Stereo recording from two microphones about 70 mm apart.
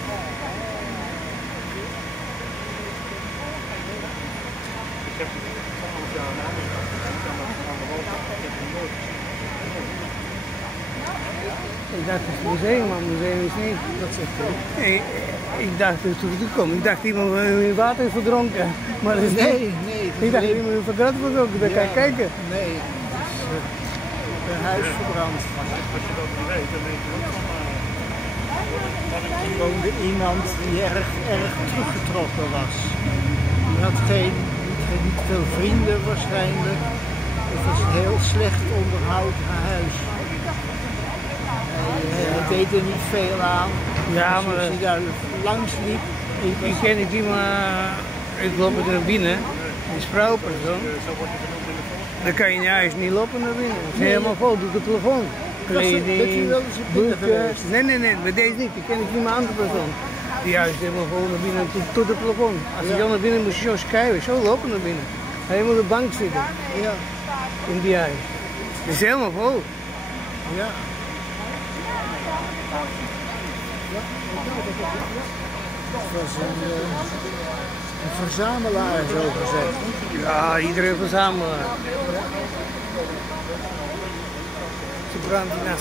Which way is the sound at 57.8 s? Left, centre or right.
Left.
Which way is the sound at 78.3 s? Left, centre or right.
Centre.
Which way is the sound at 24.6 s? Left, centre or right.
Left.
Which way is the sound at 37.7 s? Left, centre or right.
Left.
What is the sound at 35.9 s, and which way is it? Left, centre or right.
Speech, left.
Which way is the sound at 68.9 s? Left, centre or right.
Centre.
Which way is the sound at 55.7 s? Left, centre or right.
Left.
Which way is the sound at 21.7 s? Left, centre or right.
Left.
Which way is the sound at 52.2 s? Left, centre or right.
Left.